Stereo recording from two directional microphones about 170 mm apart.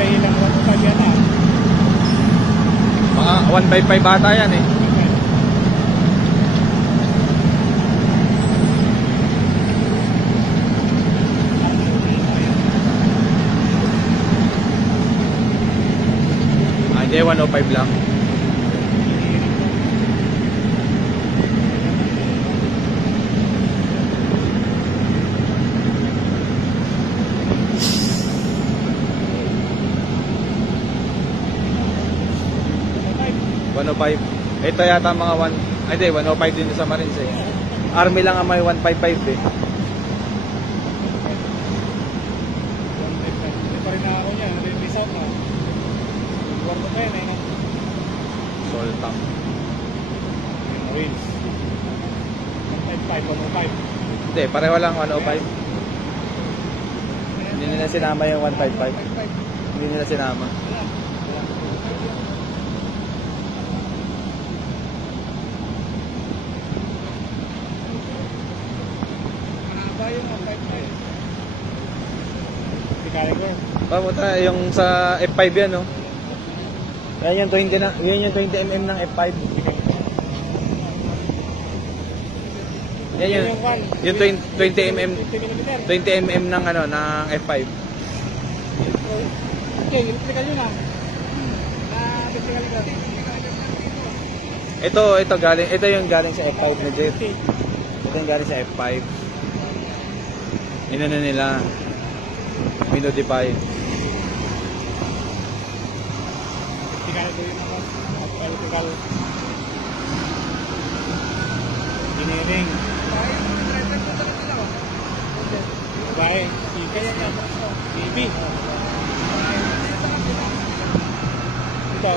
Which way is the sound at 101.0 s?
Centre (ahead or behind).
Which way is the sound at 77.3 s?
15° left (ahead or behind).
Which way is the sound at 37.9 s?
10° left (ahead or behind).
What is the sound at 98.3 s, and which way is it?
Speech, 15° left (ahead or behind).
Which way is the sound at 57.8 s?
10° left (ahead or behind).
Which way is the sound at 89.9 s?
45° left (ahead or behind).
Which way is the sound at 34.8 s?
5° right (ahead or behind).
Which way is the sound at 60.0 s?
15° left (ahead or behind).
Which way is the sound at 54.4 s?
Centre (ahead or behind).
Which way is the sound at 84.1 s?
Centre (ahead or behind).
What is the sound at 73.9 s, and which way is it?
Speech, 5° right (ahead or behind).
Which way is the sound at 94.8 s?
Centre (ahead or behind).